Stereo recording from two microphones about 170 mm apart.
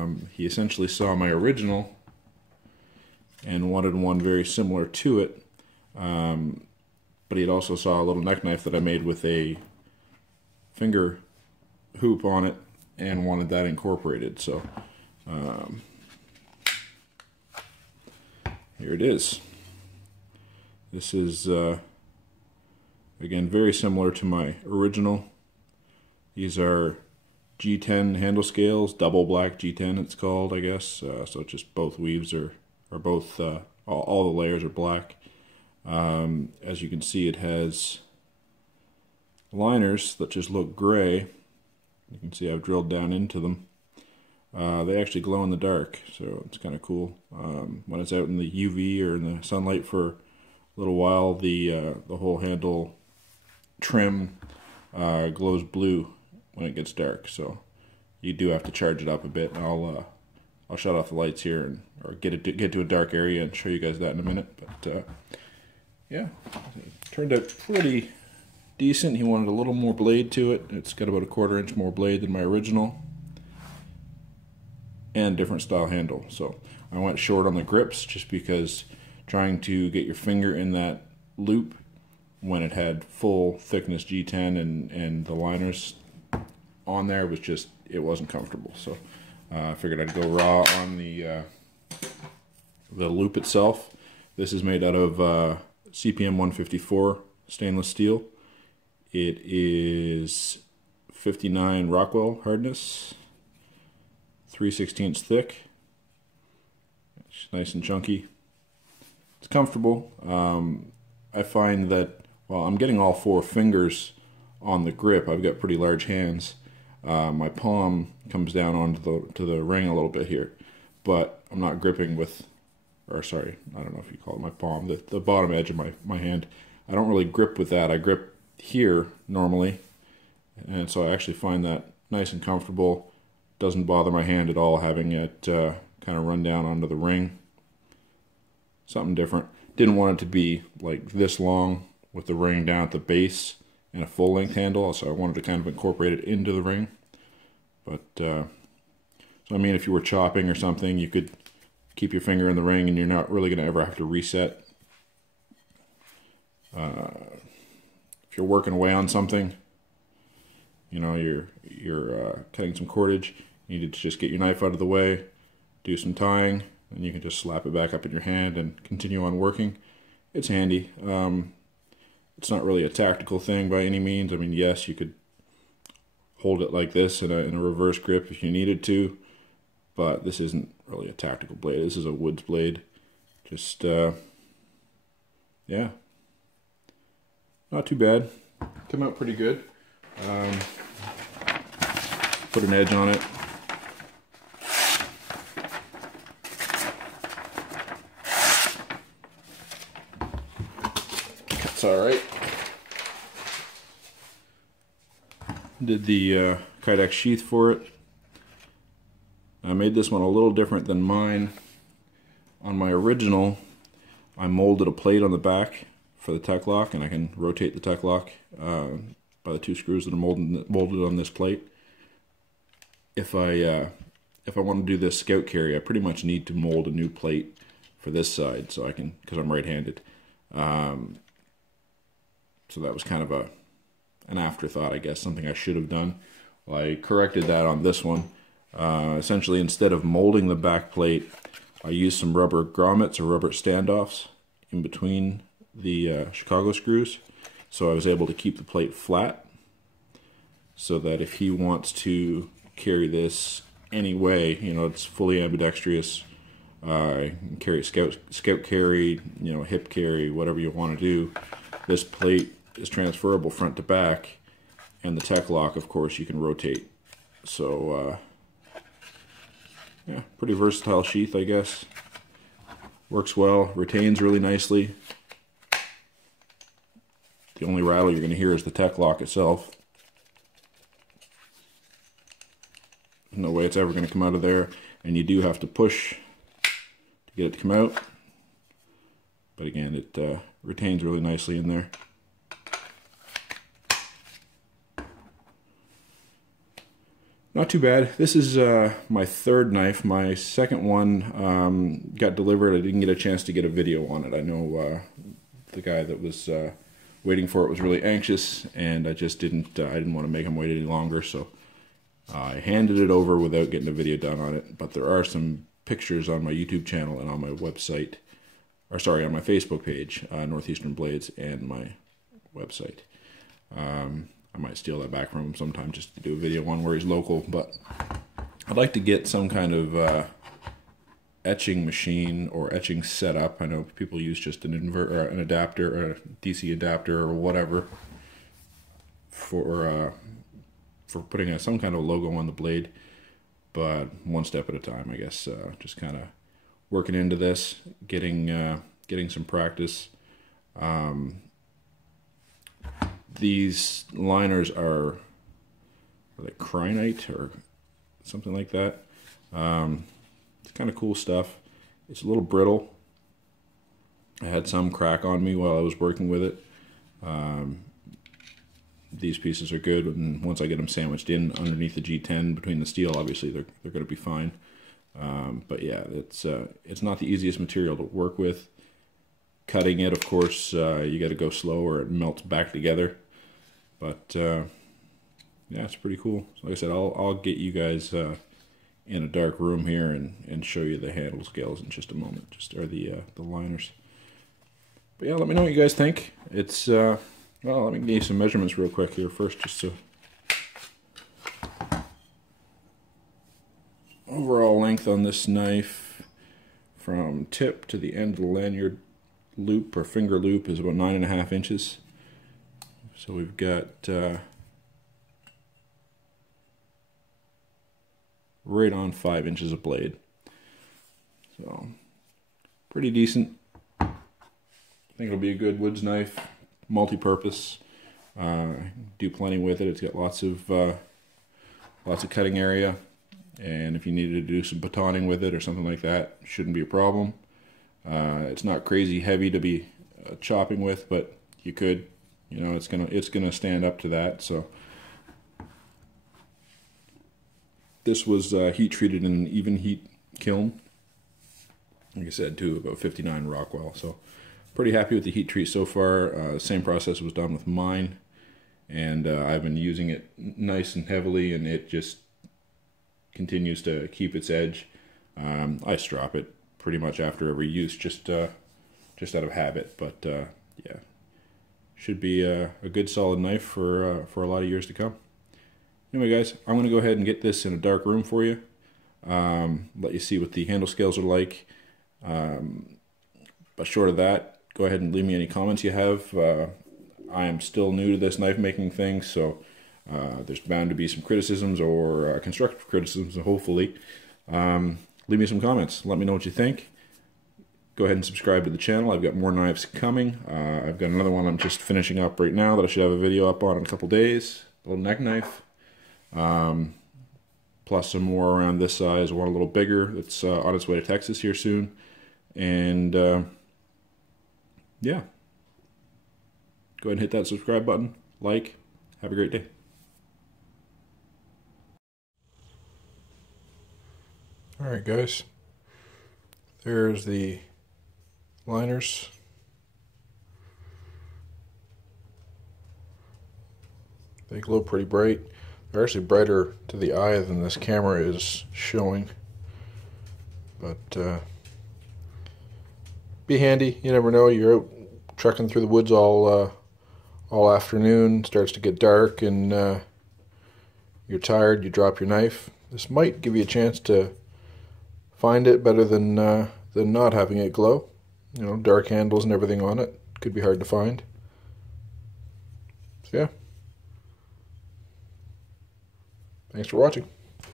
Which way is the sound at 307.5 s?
50° right (ahead or behind).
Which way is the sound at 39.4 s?
40° right (ahead or behind).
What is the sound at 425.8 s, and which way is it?
Speech, 60° right (ahead or behind).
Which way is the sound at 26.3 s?
45° right (ahead or behind).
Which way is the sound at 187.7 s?
45° right (ahead or behind).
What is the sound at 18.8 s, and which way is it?
Speech, 45° right (ahead or behind).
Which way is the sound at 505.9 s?
50° right (ahead or behind).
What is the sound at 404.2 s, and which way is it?
Speech, 50° right (ahead or behind).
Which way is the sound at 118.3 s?
45° right (ahead or behind).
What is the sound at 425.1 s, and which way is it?
Speech, 55° right (ahead or behind).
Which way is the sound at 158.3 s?
45° right (ahead or behind).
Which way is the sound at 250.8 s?
40° right (ahead or behind).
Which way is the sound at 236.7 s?
55° right (ahead or behind).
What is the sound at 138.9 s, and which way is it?
Speech, 40° right (ahead or behind).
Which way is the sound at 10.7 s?
45° right (ahead or behind).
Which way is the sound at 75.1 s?
45° right (ahead or behind).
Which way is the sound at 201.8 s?
65° right (ahead or behind).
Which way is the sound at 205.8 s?
45° right (ahead or behind).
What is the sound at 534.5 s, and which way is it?
Speech, 5° left (ahead or behind).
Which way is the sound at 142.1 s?
40° right (ahead or behind).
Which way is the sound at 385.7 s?
45° right (ahead or behind).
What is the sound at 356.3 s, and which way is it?
Speech, 40° right (ahead or behind).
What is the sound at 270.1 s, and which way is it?
Speech, 40° right (ahead or behind).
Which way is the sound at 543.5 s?
Centre (ahead or behind).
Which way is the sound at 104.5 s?
45° right (ahead or behind).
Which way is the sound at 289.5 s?
45° right (ahead or behind).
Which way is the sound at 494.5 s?
50° right (ahead or behind).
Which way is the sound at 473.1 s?
50° right (ahead or behind).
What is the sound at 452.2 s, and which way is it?
Speech, 60° right (ahead or behind).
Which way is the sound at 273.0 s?
50° right (ahead or behind).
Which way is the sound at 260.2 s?
45° right (ahead or behind).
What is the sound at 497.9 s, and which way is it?
Speech, 50° right (ahead or behind).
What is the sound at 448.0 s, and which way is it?
Speech, 55° right (ahead or behind).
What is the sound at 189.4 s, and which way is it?
Speech, 60° right (ahead or behind).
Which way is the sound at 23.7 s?
45° right (ahead or behind).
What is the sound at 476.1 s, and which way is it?
Speech, 50° right (ahead or behind).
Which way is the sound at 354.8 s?
45° right (ahead or behind).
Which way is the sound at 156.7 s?
45° right (ahead or behind).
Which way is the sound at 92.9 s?
50° right (ahead or behind).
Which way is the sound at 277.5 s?
40° right (ahead or behind).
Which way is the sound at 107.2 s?
40° right (ahead or behind).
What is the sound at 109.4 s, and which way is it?
Speech, 45° right (ahead or behind).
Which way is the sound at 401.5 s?
20° left (ahead or behind).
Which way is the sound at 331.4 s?
55° right (ahead or behind).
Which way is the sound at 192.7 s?
45° right (ahead or behind).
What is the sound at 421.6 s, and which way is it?
Speech, 45° right (ahead or behind).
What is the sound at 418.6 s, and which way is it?
Speech, 50° right (ahead or behind).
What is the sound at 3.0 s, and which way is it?
Speech, 45° right (ahead or behind).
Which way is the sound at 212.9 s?
40° right (ahead or behind).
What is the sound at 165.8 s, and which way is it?
Speech, 40° right (ahead or behind).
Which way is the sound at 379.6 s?
45° right (ahead or behind).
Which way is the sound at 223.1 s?
50° right (ahead or behind).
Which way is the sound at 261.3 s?
15° left (ahead or behind).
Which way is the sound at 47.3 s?
40° right (ahead or behind).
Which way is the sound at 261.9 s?
40° right (ahead or behind).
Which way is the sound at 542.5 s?
Centre (ahead or behind).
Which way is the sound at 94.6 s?
45° right (ahead or behind).